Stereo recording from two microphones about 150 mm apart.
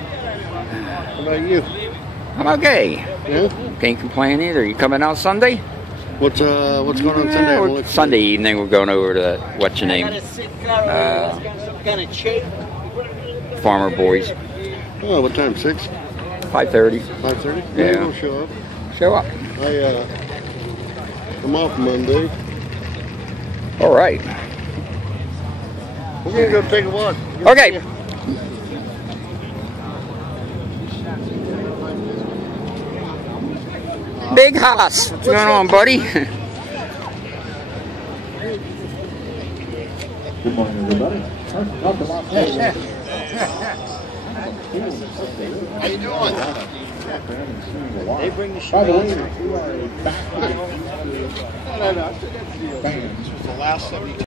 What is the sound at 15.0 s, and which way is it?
Speech, 55° left (ahead or behind).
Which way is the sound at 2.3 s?
10° right (ahead or behind).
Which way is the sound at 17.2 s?
60° left (ahead or behind).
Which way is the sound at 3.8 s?
10° right (ahead or behind).